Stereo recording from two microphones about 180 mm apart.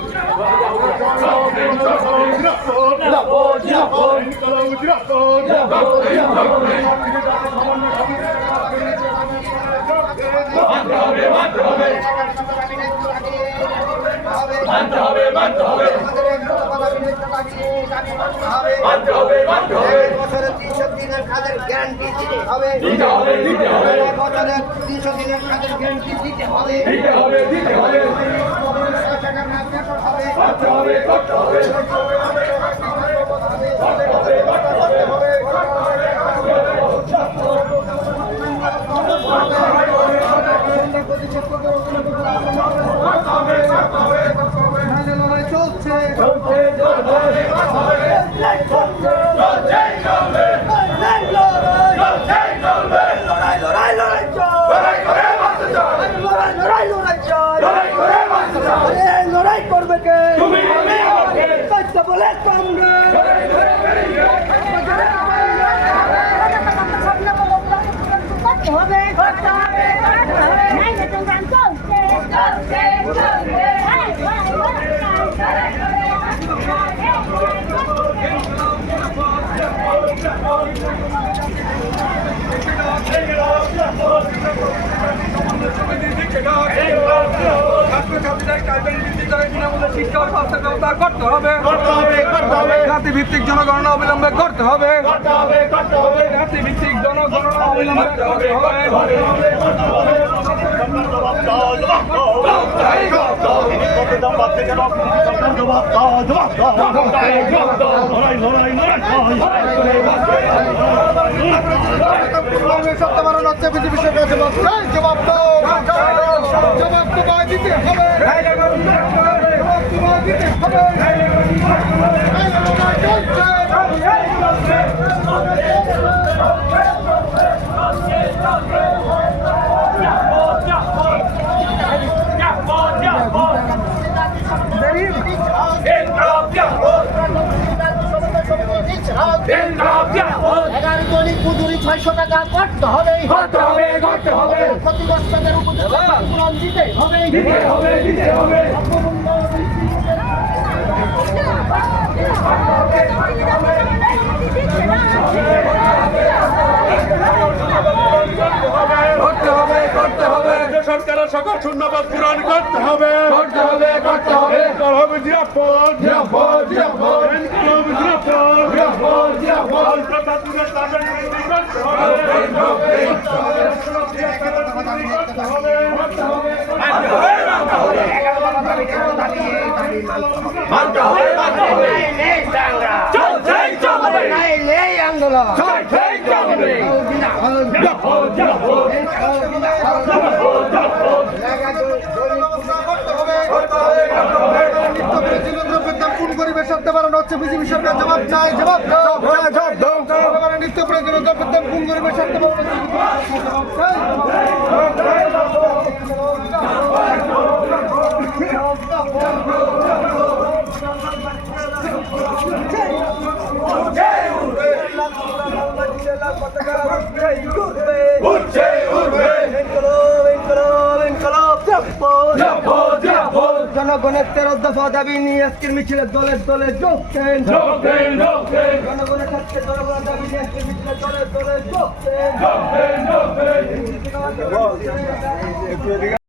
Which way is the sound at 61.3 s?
50° right (ahead or behind).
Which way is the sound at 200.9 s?
75° left (ahead or behind).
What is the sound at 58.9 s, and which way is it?
Chatter, 20° right (ahead or behind).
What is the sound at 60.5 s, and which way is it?
Crowd, 30° right (ahead or behind).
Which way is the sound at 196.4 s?
5° left (ahead or behind).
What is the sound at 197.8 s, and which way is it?
Speech, 15° left (ahead or behind).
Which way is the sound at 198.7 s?
35° left (ahead or behind).